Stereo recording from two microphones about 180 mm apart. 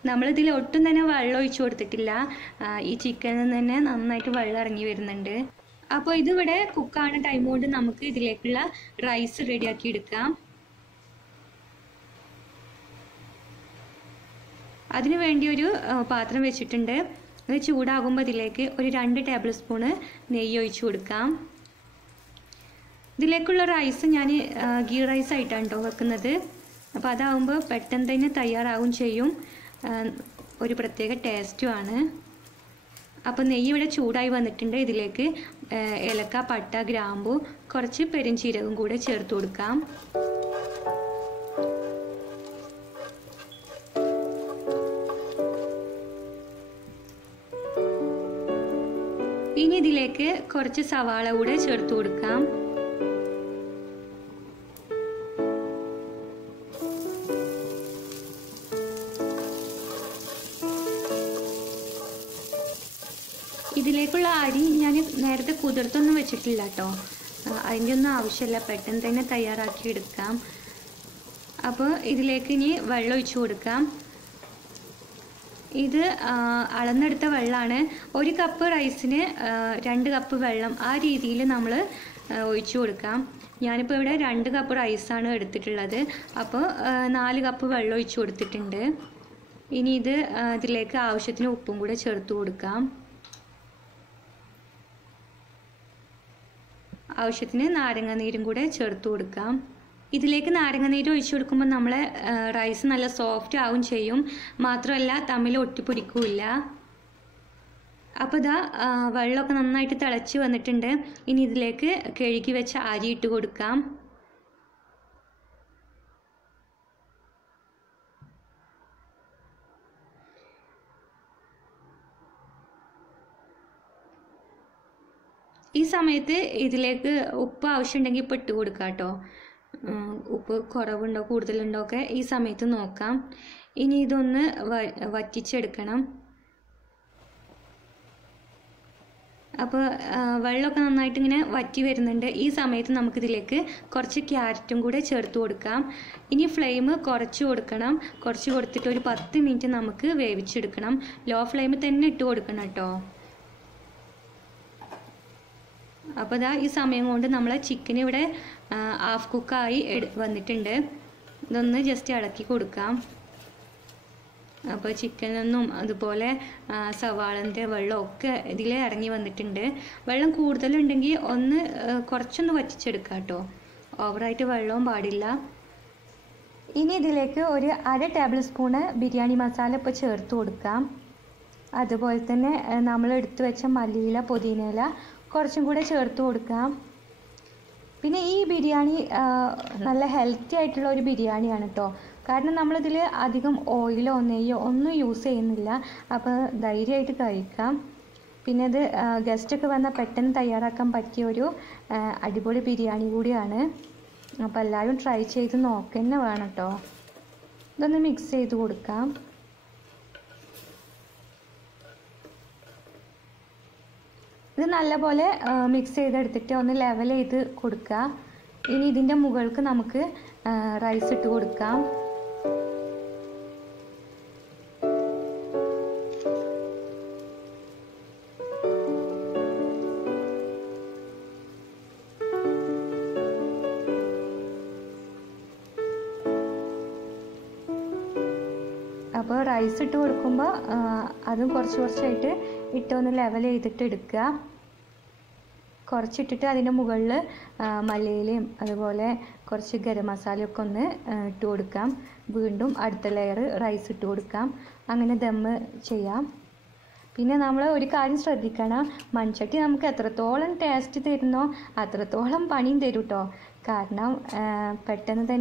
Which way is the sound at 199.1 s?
15° right (ahead or behind).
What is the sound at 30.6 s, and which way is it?
A woman's voice, 5° right (ahead or behind).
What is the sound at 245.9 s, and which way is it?
A woman's voice, 10° right (ahead or behind).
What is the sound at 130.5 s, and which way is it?
A woman's voice, 5° right (ahead or behind).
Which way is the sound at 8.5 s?
Centre (ahead or behind).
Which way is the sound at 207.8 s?
15° right (ahead or behind).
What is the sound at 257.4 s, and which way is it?
A woman's voice, 10° right (ahead or behind).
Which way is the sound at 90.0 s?
5° right (ahead or behind).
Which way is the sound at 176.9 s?
15° right (ahead or behind).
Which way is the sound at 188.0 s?
20° right (ahead or behind).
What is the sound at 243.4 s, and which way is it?
A woman's voice, 10° right (ahead or behind).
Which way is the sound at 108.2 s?
Centre (ahead or behind).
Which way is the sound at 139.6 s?
5° right (ahead or behind).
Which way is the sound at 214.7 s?
15° right (ahead or behind).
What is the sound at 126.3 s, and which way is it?
A woman's voice, 5° right (ahead or behind).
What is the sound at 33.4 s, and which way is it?
A woman's voice, 5° right (ahead or behind).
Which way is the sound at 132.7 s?
10° right (ahead or behind).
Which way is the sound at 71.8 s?
5° right (ahead or behind).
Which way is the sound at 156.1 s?
5° right (ahead or behind).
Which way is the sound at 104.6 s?
Centre (ahead or behind).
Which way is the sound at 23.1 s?
Centre (ahead or behind).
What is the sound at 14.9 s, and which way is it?
A woman's voice, centre (ahead or behind).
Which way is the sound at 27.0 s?
5° right (ahead or behind).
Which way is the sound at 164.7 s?
10° right (ahead or behind).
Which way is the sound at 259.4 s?
15° right (ahead or behind).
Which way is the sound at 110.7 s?
5° right (ahead or behind).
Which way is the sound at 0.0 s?
Centre (ahead or behind).